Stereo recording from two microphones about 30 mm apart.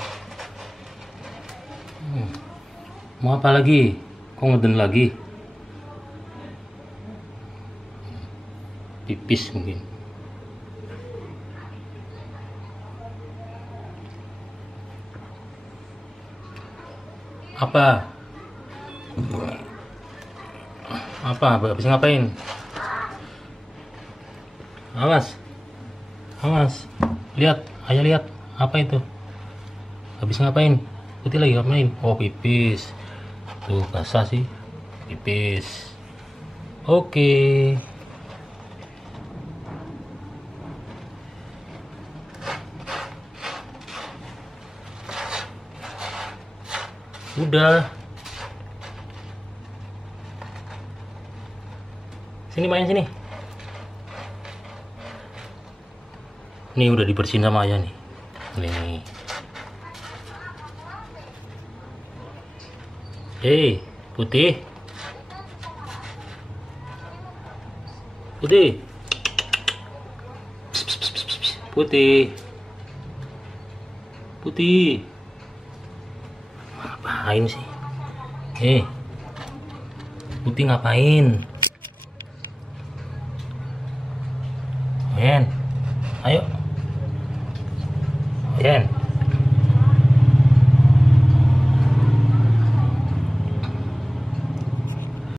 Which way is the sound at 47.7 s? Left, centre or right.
Centre.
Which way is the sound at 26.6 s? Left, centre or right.
Centre.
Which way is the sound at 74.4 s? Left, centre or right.
Centre.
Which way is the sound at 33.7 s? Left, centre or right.
Centre.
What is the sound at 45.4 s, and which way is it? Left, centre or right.
Rub, centre.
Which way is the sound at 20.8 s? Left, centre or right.
Centre.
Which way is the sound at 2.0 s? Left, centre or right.
Centre.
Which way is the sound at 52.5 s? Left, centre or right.
Centre.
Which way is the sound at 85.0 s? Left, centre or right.
Centre.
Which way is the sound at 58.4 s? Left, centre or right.
Centre.